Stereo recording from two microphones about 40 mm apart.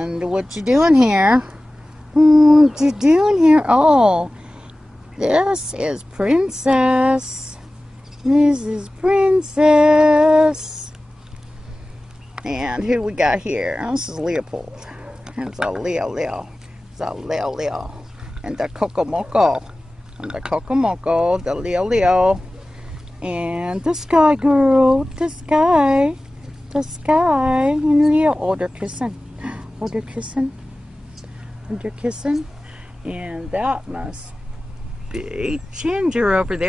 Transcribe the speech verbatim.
And what you doing here? What you doing here? Oh, this is Princess. This is Princess. And who we got here? This is Leopold. It's a Leo Leo. It's a Leo Leo. And the Coco Moco. And the Coco Moco, the Leo Leo. And the Sky Girl. The Sky. The Sky. And Leo. Oh, they're kissing. Oh, they're kissing. And they're kissing. And that must be Ginger over there.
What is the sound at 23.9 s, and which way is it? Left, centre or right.
A woman's voice, centre.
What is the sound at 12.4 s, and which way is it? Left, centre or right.
Speech, centre.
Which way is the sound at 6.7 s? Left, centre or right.
Right.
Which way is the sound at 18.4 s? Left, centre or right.
Centre.